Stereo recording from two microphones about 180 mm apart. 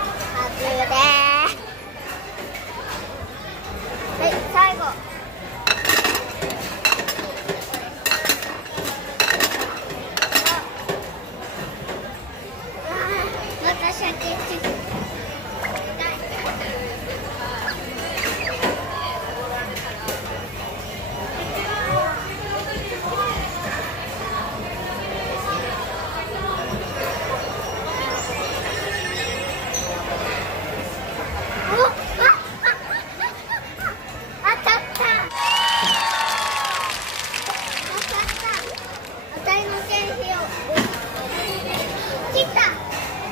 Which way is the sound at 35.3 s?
Centre (ahead or behind).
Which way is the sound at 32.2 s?
50° right (ahead or behind).